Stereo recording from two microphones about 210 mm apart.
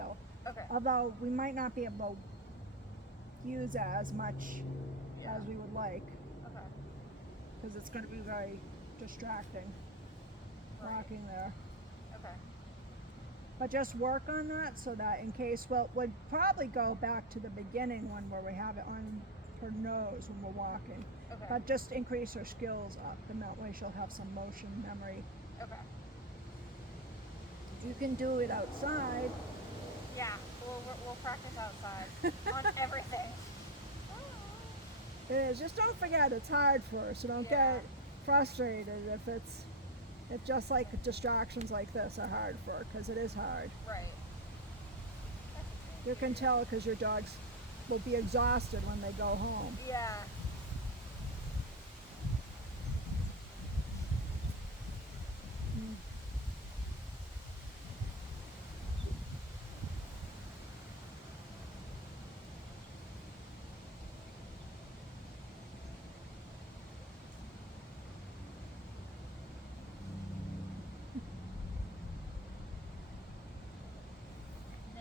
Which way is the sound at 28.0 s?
45° right (ahead or behind).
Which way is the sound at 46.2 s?
55° right (ahead or behind).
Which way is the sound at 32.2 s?
50° right (ahead or behind).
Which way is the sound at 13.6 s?
40° right (ahead or behind).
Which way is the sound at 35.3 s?
50° right (ahead or behind).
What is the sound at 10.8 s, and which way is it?
Speech, 40° right (ahead or behind).